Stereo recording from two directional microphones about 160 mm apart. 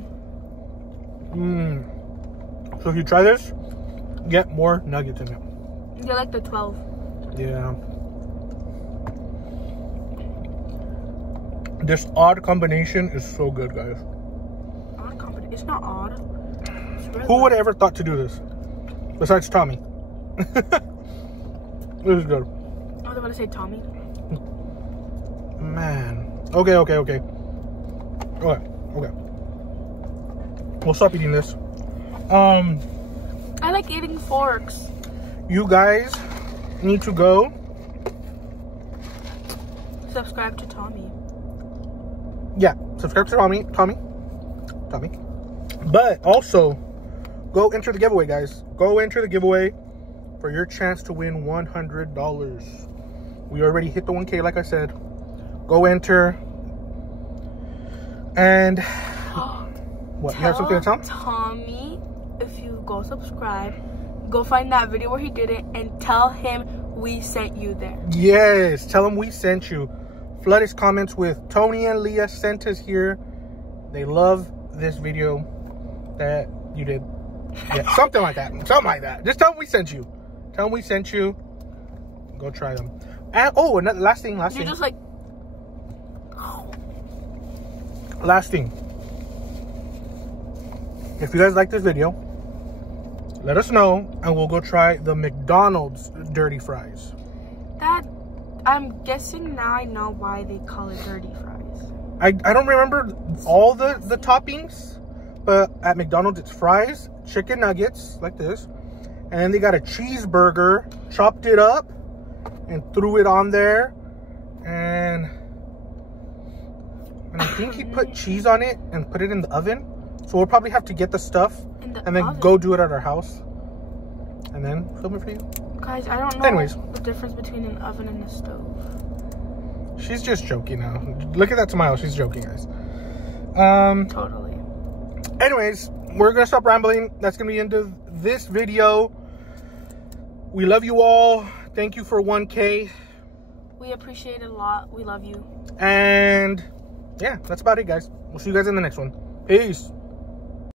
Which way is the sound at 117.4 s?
15° left (ahead or behind).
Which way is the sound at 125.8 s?
15° left (ahead or behind).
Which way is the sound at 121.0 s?
20° right (ahead or behind).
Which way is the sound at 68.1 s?
25° right (ahead or behind).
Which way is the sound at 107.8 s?
25° right (ahead or behind).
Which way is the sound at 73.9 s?
20° right (ahead or behind).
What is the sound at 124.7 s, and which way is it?
Speech, 20° right (ahead or behind).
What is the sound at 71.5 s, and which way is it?
A man's voice, 20° right (ahead or behind).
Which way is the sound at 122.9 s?
25° right (ahead or behind).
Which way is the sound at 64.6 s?
10° left (ahead or behind).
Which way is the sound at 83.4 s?
25° right (ahead or behind).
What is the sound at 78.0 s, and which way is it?
A man's voice, 25° right (ahead or behind).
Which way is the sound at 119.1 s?
20° right (ahead or behind).